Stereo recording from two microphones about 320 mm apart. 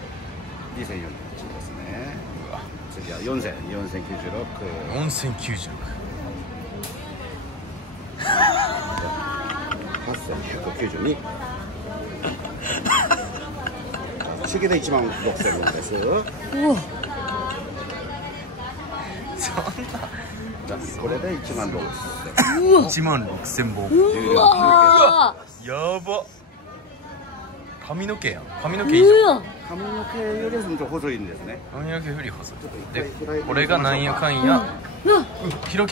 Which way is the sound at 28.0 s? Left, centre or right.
Centre.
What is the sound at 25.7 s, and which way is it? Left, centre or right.
Speech, centre.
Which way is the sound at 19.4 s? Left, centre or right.
Centre.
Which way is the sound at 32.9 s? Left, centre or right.
Centre.